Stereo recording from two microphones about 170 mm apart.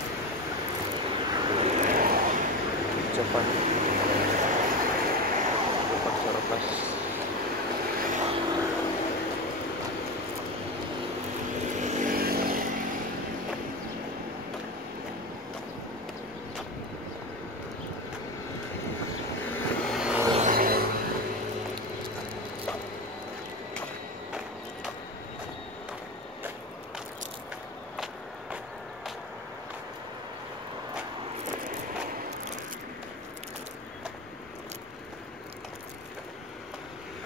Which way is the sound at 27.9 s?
Centre (ahead or behind).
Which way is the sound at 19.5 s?
Centre (ahead or behind).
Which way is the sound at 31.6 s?
50° right (ahead or behind).